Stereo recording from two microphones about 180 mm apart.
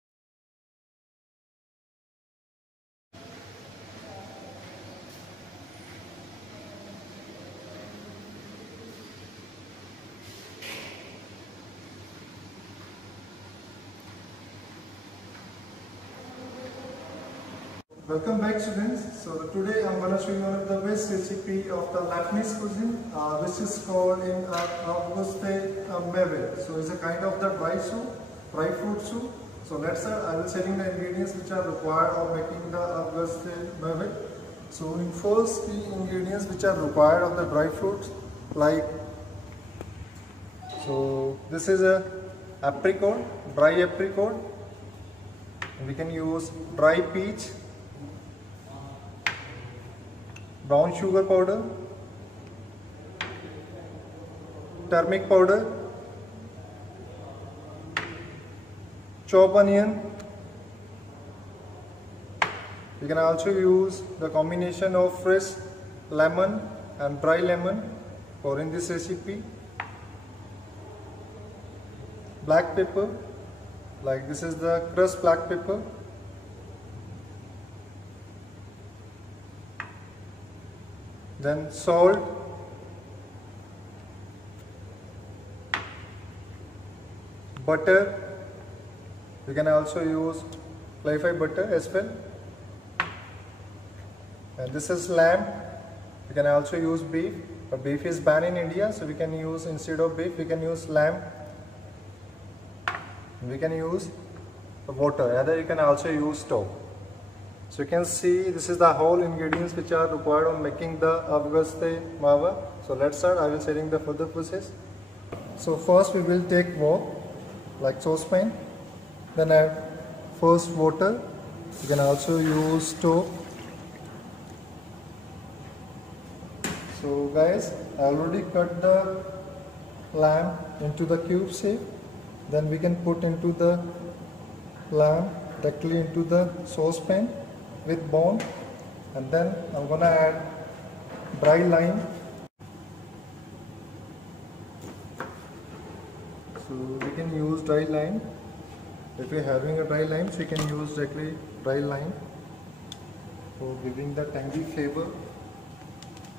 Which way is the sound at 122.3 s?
25° left (ahead or behind).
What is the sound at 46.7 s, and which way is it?
A man's voice, centre (ahead or behind).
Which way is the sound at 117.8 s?
20° left (ahead or behind).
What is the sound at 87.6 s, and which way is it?
A man's voice, centre (ahead or behind).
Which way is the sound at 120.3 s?
20° left (ahead or behind).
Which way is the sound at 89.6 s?
Centre (ahead or behind).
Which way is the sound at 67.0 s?
Centre (ahead or behind).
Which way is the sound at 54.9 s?
Centre (ahead or behind).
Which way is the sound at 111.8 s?
5° left (ahead or behind).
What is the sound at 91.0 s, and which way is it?
A man's voice, centre (ahead or behind).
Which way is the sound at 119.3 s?
35° left (ahead or behind).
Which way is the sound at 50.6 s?
5° left (ahead or behind).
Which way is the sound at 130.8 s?
30° left (ahead or behind).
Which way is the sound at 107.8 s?
5° right (ahead or behind).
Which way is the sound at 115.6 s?
30° left (ahead or behind).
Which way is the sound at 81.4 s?
Centre (ahead or behind).